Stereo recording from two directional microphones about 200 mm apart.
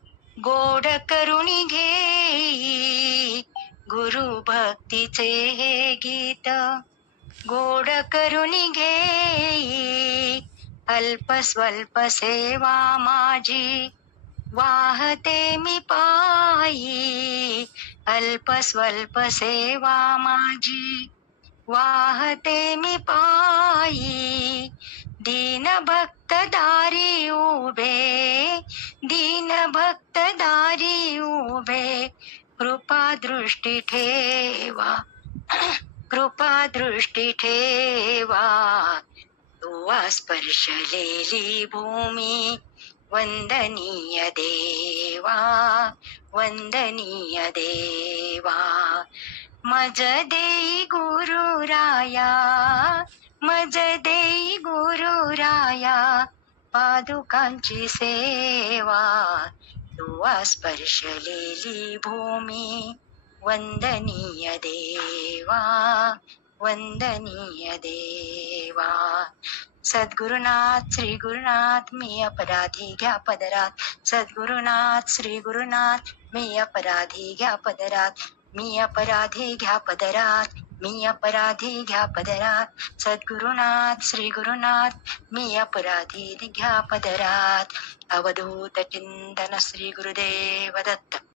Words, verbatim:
गोड करुणी घेई गुरु भक्तीचे हे गीत, गोड करुणी घेई अल्प स्वल्प सेवा माझी, वाहते मी पायी अल्प स्वल्प सेवा माझी, वाहते मी पायी दीन भक्त दारी उभे, दीन भक्त दारी उभे कृपा दृष्टी ठेवा, कृपा दृष्टी ठेवा तुवा स्पर्शलेली भूमी वंदनीय देवा, वंदनीय देवा मज देई गुरुराया, मज देई गुरुराया पादुकांची सेवा, तुवा स्पर्शलेली भूमी वंदनीय देवा, वंदनीय देवा। सद्गुरुनाथ श्री गुरुनाथ मी अपराधी घ्या पदरात, सद्गुरुनाथ श्री गुरुनाथ मी अपराधी घ्या पदरात, मी अपराधी घ्या पदरात, मी अपराधी घ्या पदरात, सद्गुरुनाथ श्री गुरुनाथ मी अपराधी घ्या पदरात। अवधूत चिंतन श्री गुरुदेव दत्त।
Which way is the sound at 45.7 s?
50° left (ahead or behind).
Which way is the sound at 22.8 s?
50° left (ahead or behind).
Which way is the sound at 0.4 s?
45° left (ahead or behind).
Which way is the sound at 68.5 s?
50° left (ahead or behind).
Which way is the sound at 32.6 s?
50° left (ahead or behind).